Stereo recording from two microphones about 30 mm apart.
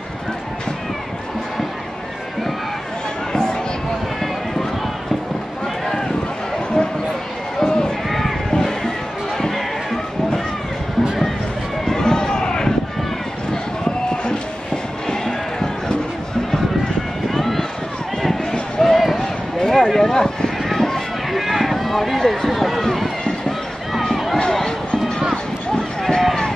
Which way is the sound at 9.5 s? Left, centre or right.
Centre.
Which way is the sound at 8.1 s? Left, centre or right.
Centre.